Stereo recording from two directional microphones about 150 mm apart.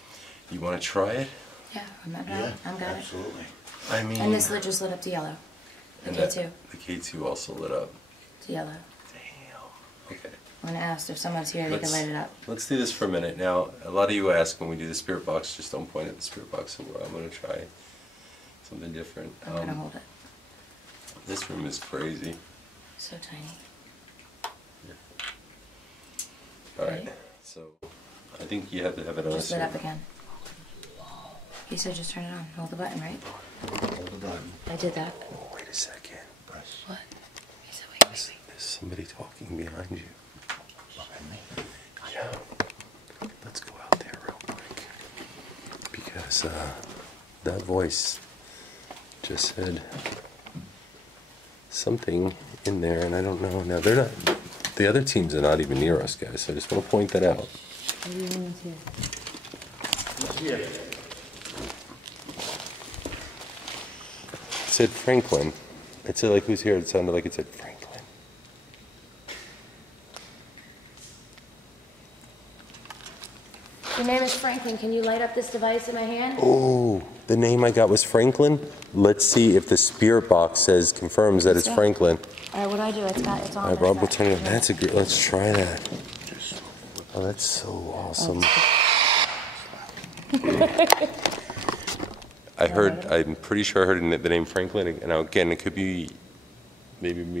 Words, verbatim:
You want to try it? Yeah, I'm, I'm, yeah, I'm got absolutely. it. I mean, and this lit just lit up to yellow. The K two. The K two also lit up. To yellow. Damn. Okay. I'm going to ask if someone's here, let's, they can light it up. Let's do this for a minute. Now, a lot of you ask when we do the spirit box, just don't point at the spirit box. So I'm going to try something different. I'm um, going to hold it. This room is crazy. So tiny. Yeah. All right. right. So, I think you have to have it on. Just lit up again. He said just turn it on. Hold the button, right? Hold the button. I did that. Oh, wait a second. What? He said wait, wait, wait. There's somebody talking behind you. Behind me? Yeah. Let's go out there real quick. Because uh, that voice just said something in there, and I don't know. Now, they're not... The other teams are not even near us, guys, so I just want to point that out. Everyone's here. Yeah. It said Franklin. It said like who's here? It sounded like it said Franklin. Your name is Franklin. Can you light up this device in my hand? Oh, the name I got was Franklin. Let's see if the spirit box says confirms that it's yeah. Franklin. All right, what do I do? It's got it's on. All right, Rob, we'll turn it on. That's a good. Let's try that. Oh, that's so awesome. I heard, I'm pretty sure I heard the name Franklin, and again, it could be maybe me.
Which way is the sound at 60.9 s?
Centre (ahead or behind).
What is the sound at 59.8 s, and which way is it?
Clip-clop, 10° left (ahead or behind).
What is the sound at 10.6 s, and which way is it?
Speech, 15° left (ahead or behind).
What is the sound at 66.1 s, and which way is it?
Speech, 10° left (ahead or behind).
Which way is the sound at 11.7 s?
Centre (ahead or behind).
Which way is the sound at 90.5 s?
20° right (ahead or behind).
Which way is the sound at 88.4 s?
35° right (ahead or behind).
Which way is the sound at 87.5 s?
15° left (ahead or behind).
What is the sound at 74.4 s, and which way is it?
A woman's voice, 35° left (ahead or behind).